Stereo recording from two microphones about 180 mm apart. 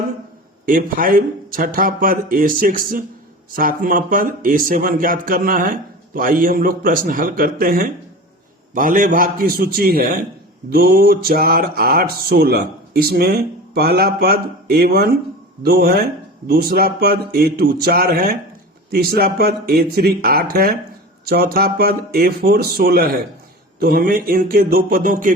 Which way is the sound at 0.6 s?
50° right (ahead or behind).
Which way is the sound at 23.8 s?
55° right (ahead or behind).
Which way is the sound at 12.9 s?
60° right (ahead or behind).